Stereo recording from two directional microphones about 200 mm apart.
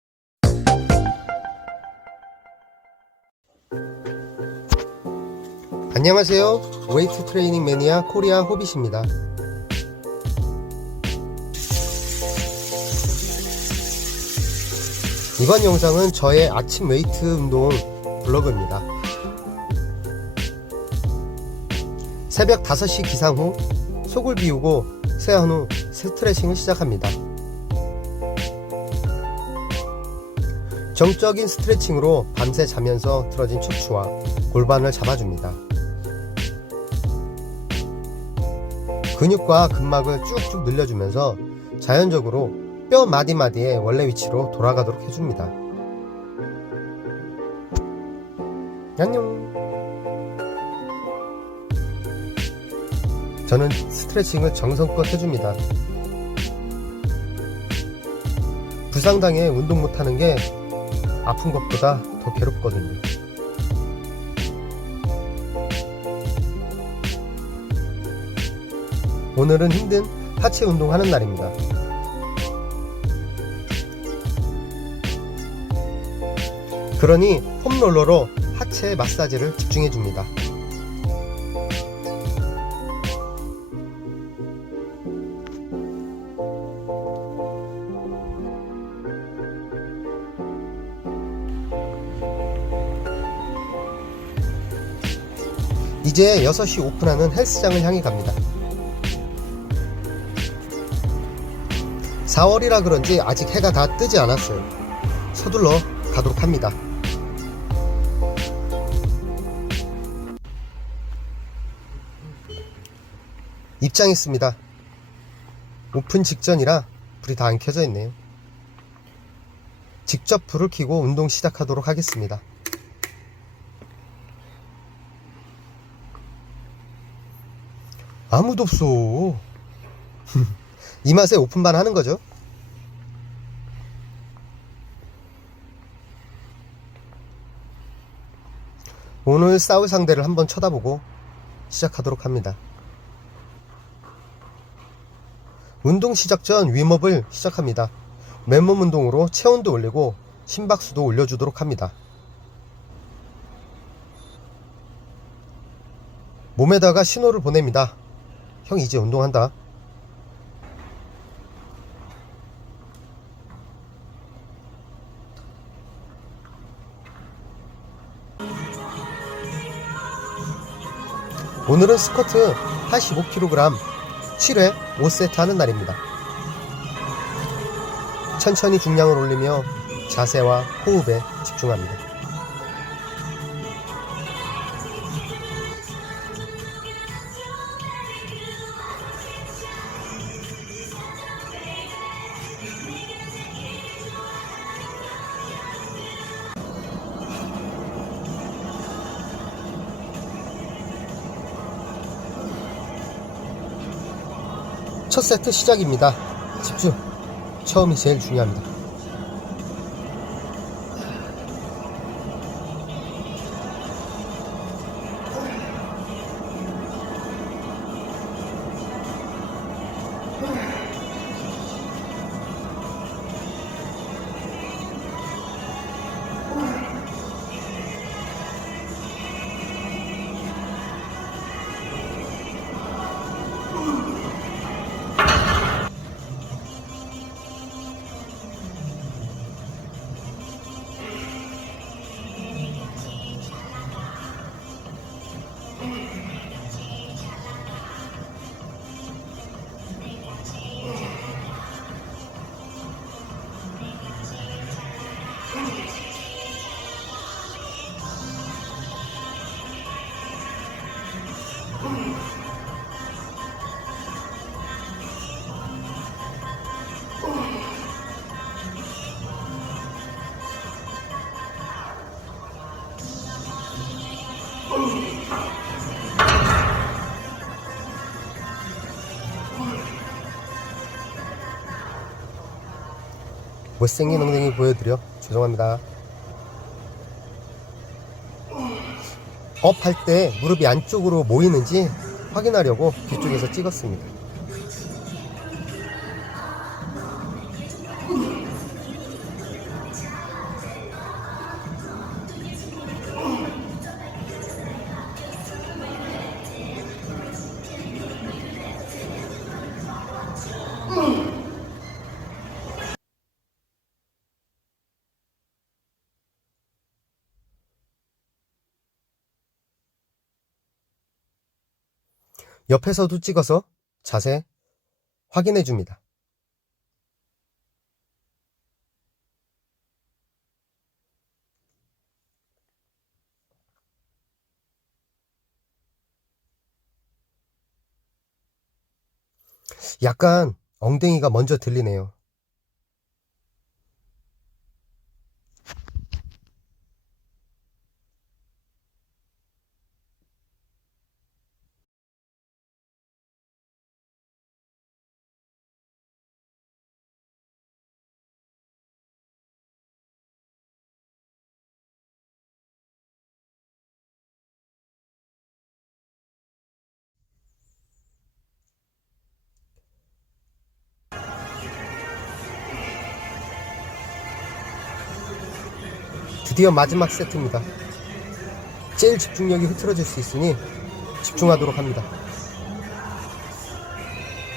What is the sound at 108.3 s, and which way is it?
Music, centre (ahead or behind).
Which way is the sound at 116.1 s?
10° left (ahead or behind).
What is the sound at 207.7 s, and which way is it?
Speech, 20° left (ahead or behind).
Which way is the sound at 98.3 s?
Centre (ahead or behind).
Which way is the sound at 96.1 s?
20° left (ahead or behind).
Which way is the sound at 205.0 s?
20° left (ahead or behind).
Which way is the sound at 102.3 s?
15° left (ahead or behind).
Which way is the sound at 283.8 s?
15° left (ahead or behind).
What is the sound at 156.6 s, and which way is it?
Speech, 15° left (ahead or behind).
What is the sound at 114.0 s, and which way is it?
Speech, 15° left (ahead or behind).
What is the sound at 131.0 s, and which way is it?
Speech, 20° left (ahead or behind).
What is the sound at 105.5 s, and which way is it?
Speech, 5° left (ahead or behind).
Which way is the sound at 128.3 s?
10° left (ahead or behind).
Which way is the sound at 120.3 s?
10° left (ahead or behind).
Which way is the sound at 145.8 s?
10° left (ahead or behind).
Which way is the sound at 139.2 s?
10° left (ahead or behind).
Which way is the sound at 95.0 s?
Centre (ahead or behind).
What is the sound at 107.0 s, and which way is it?
Music, centre (ahead or behind).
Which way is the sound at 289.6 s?
15° left (ahead or behind).